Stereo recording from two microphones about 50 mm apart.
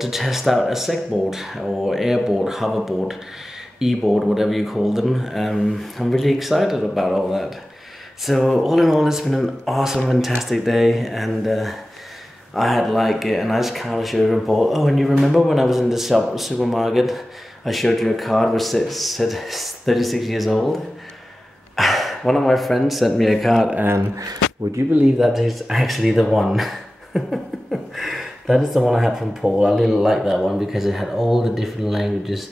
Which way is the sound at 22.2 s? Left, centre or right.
Centre.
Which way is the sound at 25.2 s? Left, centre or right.
Centre.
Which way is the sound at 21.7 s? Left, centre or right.
Centre.